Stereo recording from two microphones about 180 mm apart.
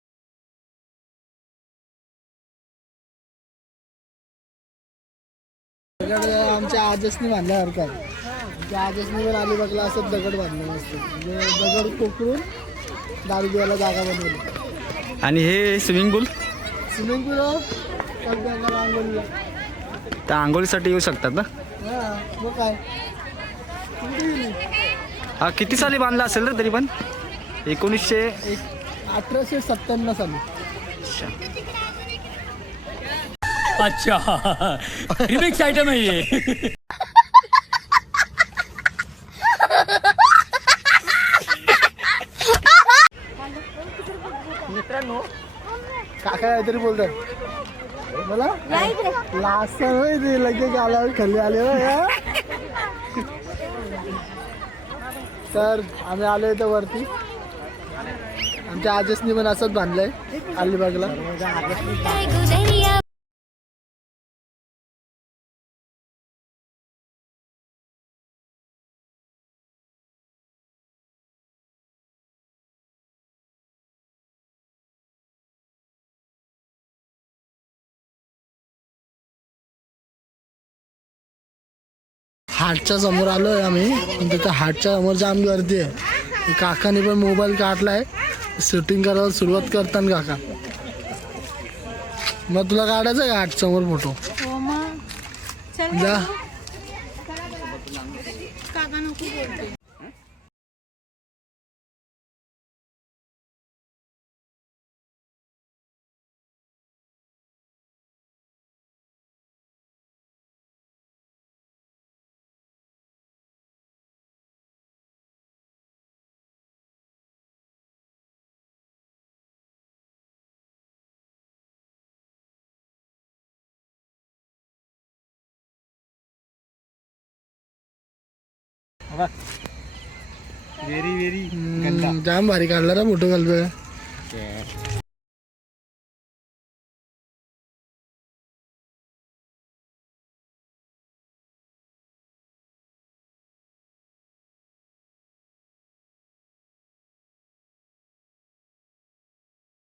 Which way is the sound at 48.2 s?
15° right (ahead or behind).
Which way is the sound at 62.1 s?
Centre (ahead or behind).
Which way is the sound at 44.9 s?
5° right (ahead or behind).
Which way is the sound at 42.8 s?
Centre (ahead or behind).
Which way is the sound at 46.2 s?
10° right (ahead or behind).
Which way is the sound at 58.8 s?
5° left (ahead or behind).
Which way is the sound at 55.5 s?
Centre (ahead or behind).